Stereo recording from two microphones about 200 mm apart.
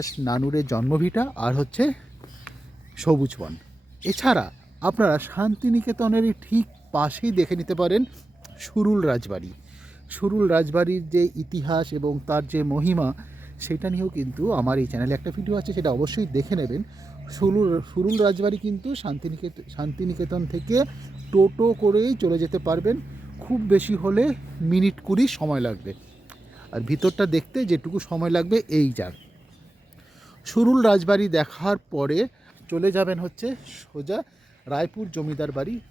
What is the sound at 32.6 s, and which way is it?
Speech, 10° right (ahead or behind).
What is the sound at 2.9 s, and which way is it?
Speech, 5° right (ahead or behind).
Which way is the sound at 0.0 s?
20° left (ahead or behind).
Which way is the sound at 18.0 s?
25° right (ahead or behind).